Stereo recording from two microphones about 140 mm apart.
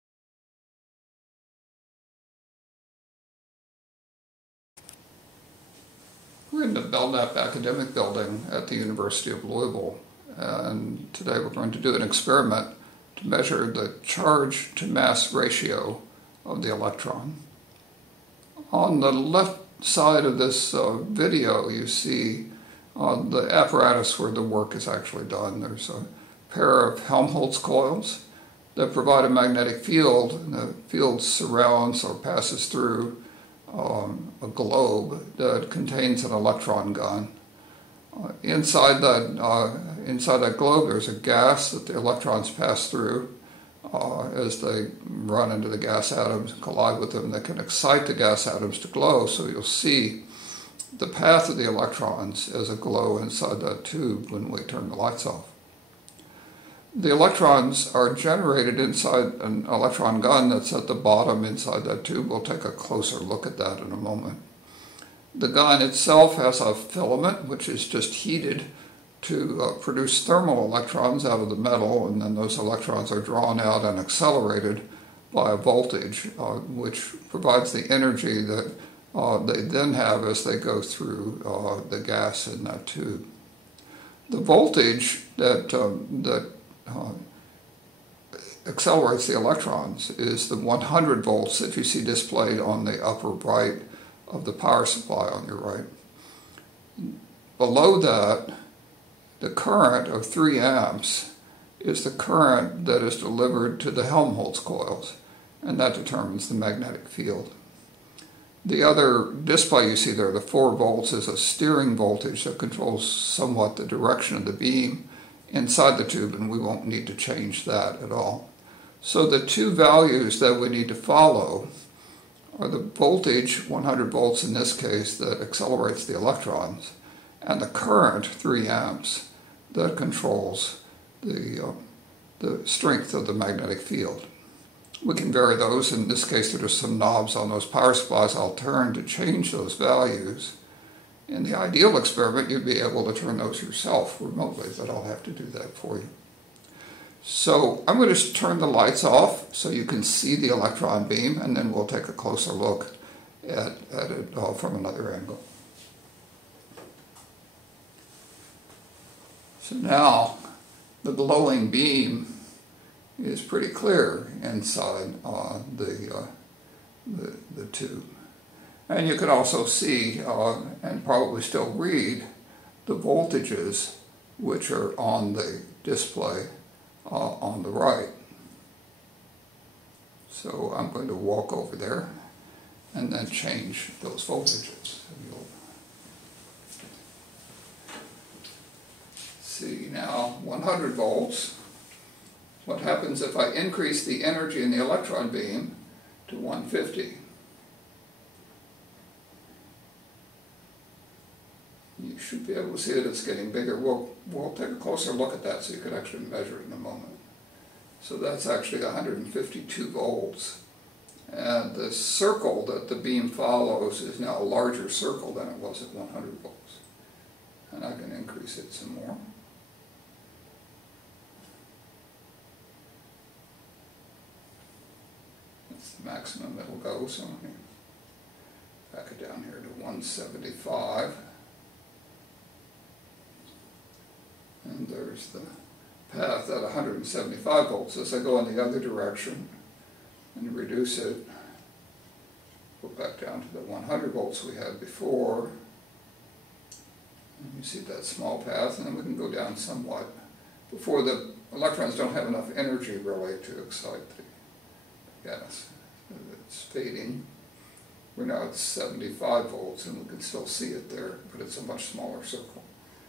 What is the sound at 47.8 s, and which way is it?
Speech, 30° right (ahead or behind).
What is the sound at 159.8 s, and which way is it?
Speech, 20° right (ahead or behind).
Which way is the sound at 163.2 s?
25° right (ahead or behind).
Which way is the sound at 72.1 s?
35° right (ahead or behind).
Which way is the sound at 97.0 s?
30° right (ahead or behind).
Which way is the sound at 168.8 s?
20° right (ahead or behind).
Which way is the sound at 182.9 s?
30° right (ahead or behind).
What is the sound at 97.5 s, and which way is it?
Speech, 35° right (ahead or behind).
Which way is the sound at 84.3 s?
30° right (ahead or behind).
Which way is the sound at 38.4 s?
30° right (ahead or behind).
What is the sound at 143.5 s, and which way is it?
Speech, 30° right (ahead or behind).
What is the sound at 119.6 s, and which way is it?
A man's voice, 30° right (ahead or behind).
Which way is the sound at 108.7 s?
30° right (ahead or behind).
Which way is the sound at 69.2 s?
30° right (ahead or behind).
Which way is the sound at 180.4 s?
15° right (ahead or behind).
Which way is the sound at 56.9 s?
30° right (ahead or behind).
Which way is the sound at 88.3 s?
35° right (ahead or behind).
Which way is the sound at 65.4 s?
30° right (ahead or behind).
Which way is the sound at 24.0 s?
30° right (ahead or behind).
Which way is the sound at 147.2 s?
30° right (ahead or behind).